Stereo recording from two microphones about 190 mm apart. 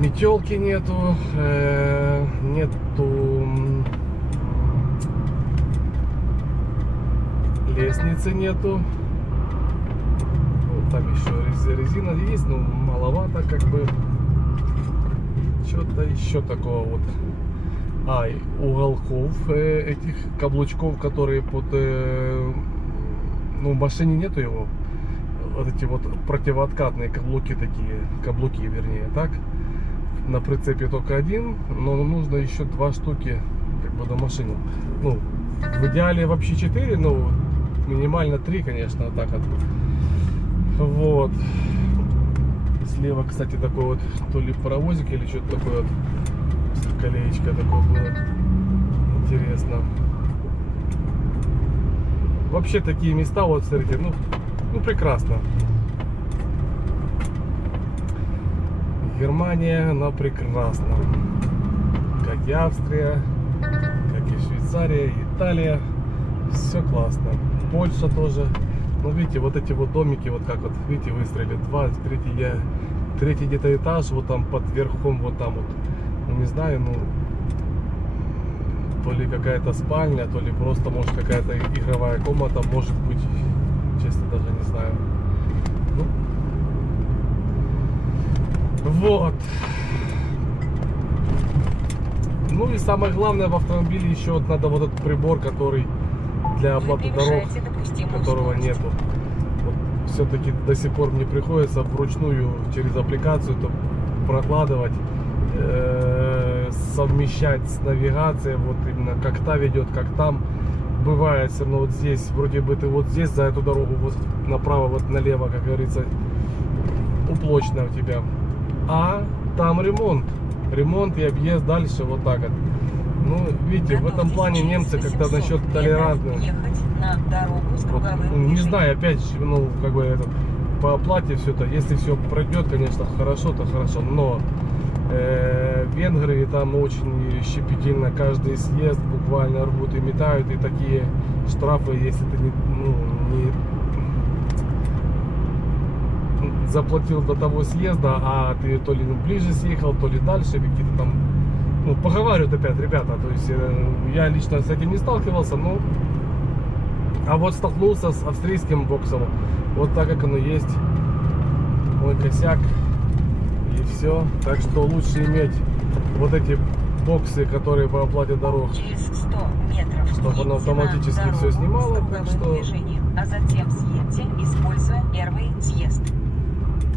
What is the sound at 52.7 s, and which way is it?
Speech, centre (ahead or behind).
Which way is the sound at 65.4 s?
Centre (ahead or behind).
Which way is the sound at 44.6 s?
Centre (ahead or behind).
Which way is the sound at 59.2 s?
Centre (ahead or behind).